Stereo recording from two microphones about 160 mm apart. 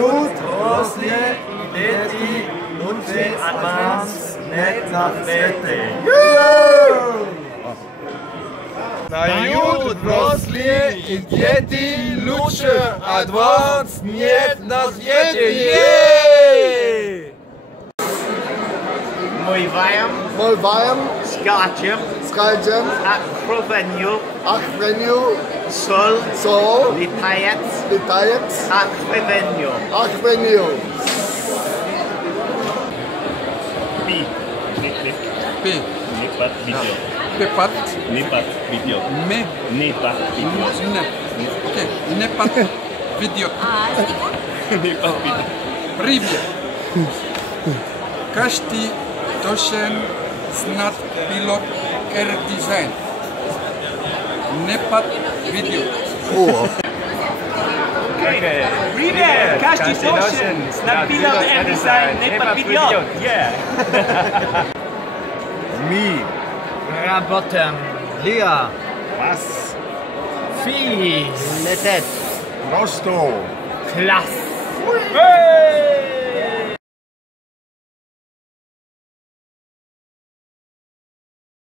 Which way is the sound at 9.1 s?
5° right (ahead or behind).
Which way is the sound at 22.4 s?
20° right (ahead or behind).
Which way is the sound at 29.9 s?
20° right (ahead or behind).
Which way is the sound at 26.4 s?
15° right (ahead or behind).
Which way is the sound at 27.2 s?
5° left (ahead or behind).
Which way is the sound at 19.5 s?
15° left (ahead or behind).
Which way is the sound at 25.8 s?
5° left (ahead or behind).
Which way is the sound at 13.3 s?
5° left (ahead or behind).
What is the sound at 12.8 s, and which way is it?
Speech, 10° right (ahead or behind).